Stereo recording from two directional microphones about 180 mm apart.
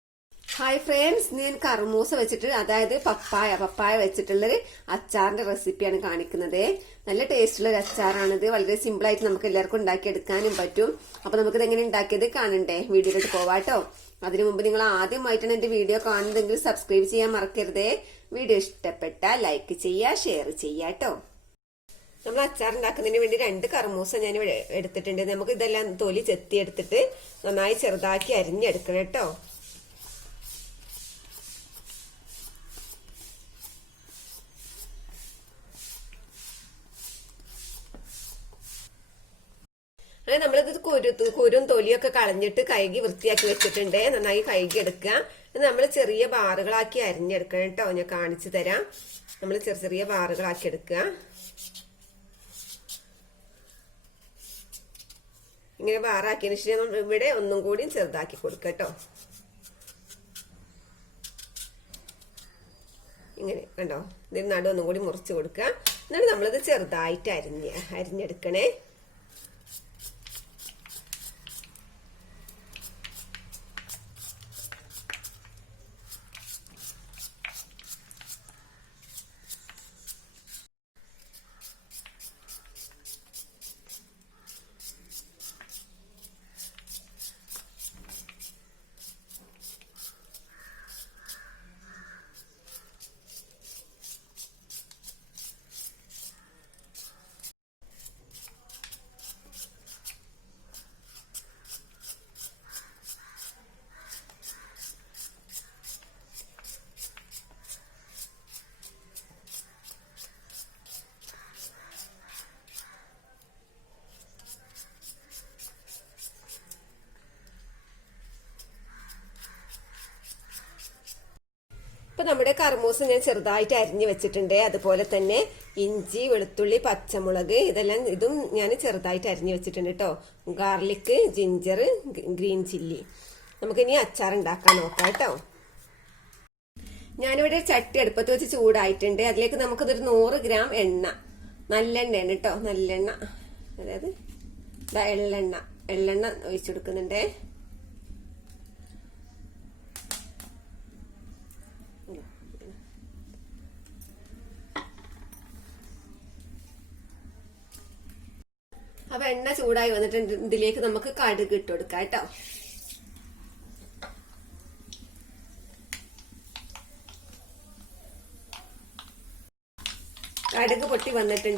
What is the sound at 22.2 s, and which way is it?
A woman's voice, 40° left (ahead or behind).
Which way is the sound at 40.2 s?
40° left (ahead or behind).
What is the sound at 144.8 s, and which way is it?
A woman's voice, 30° right (ahead or behind).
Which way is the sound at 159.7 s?
40° right (ahead or behind).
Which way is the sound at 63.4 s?
40° left (ahead or behind).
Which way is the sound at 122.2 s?
30° left (ahead or behind).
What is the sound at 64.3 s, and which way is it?
Speech, 45° left (ahead or behind).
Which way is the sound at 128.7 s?
25° left (ahead or behind).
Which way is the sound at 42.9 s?
40° left (ahead or behind).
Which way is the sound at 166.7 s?
10° left (ahead or behind).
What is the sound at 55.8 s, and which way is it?
A woman's voice, 45° left (ahead or behind).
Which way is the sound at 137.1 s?
35° right (ahead or behind).